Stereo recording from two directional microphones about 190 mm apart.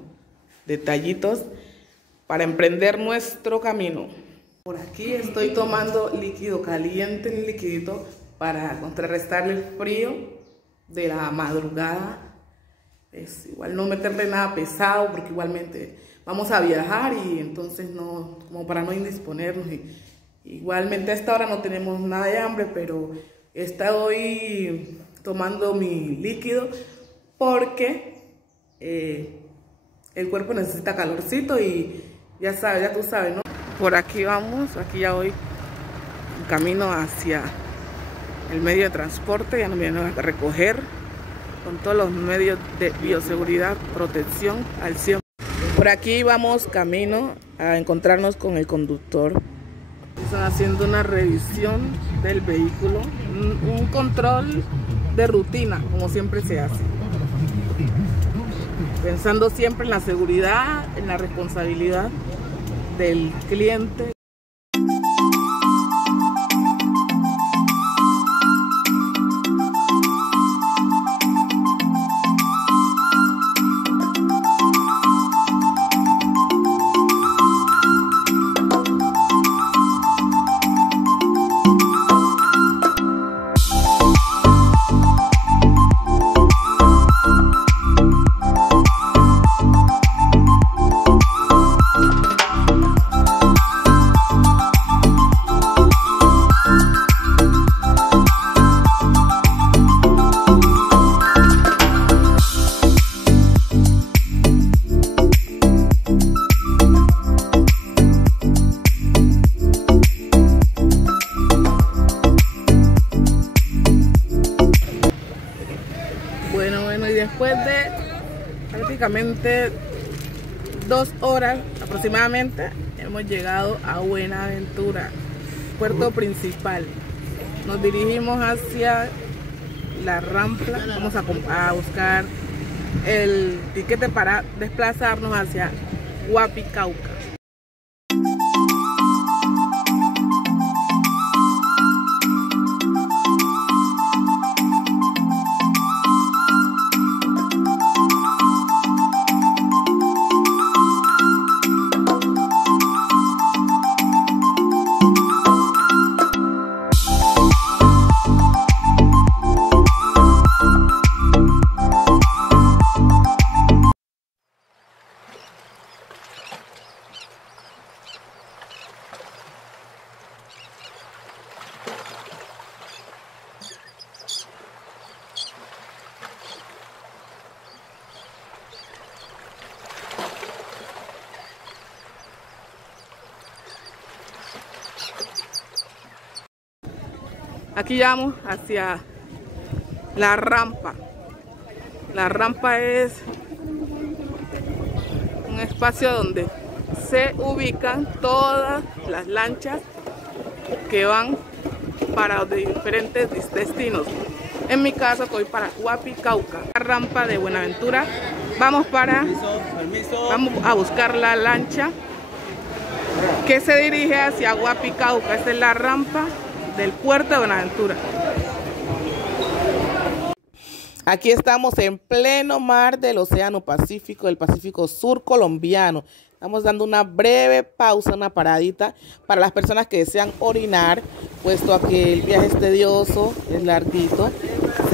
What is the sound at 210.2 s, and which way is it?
Speech, centre (ahead or behind).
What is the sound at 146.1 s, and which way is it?
Music, centre (ahead or behind).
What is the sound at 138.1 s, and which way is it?
Music, centre (ahead or behind).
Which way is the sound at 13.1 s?
15° right (ahead or behind).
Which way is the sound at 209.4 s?
30° left (ahead or behind).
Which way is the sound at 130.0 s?
10° left (ahead or behind).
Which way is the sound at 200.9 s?
5° left (ahead or behind).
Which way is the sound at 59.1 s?
15° right (ahead or behind).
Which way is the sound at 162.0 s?
Centre (ahead or behind).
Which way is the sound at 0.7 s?
Centre (ahead or behind).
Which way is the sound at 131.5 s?
10° left (ahead or behind).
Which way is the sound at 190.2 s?
Centre (ahead or behind).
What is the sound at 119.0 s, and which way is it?
Speech, 5° left (ahead or behind).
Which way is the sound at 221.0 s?
50° left (ahead or behind).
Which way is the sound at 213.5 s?
Centre (ahead or behind).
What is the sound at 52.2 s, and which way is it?
Speech, 15° right (ahead or behind).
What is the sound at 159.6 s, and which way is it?
Music, centre (ahead or behind).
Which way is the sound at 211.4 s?
5° right (ahead or behind).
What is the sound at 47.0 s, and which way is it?
Speech, 45° left (ahead or behind).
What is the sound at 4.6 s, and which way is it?
Speech, 15° right (ahead or behind).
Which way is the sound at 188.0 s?
5° left (ahead or behind).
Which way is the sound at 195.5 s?
5° left (ahead or behind).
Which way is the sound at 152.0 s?
Centre (ahead or behind).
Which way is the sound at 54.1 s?
5° right (ahead or behind).